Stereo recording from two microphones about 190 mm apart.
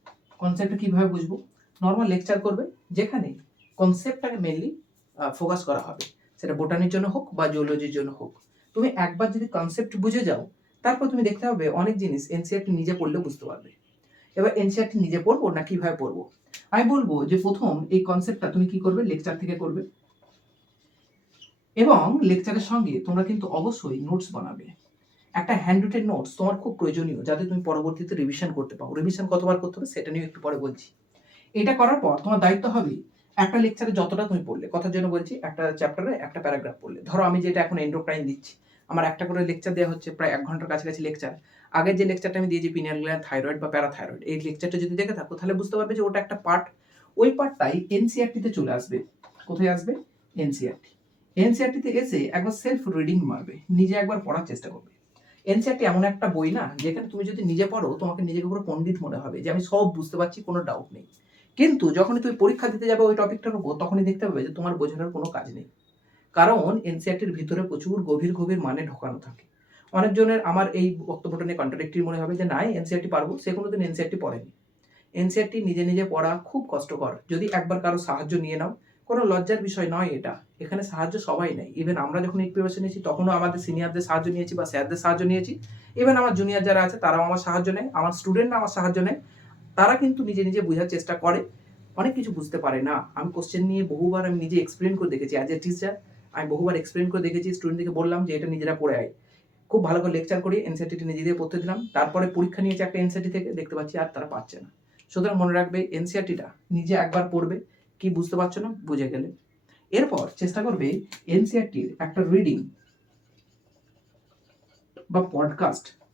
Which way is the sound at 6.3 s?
10° left (ahead or behind).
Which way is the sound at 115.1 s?
5° right (ahead or behind).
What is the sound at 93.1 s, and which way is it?
Speech, 10° right (ahead or behind).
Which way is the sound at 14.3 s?
15° right (ahead or behind).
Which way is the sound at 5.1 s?
20° left (ahead or behind).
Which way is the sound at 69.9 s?
10° right (ahead or behind).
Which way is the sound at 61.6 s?
10° right (ahead or behind).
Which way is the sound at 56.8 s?
25° left (ahead or behind).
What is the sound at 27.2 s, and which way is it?
Speech, 15° left (ahead or behind).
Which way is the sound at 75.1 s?
10° right (ahead or behind).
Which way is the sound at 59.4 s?
5° left (ahead or behind).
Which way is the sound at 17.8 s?
Centre (ahead or behind).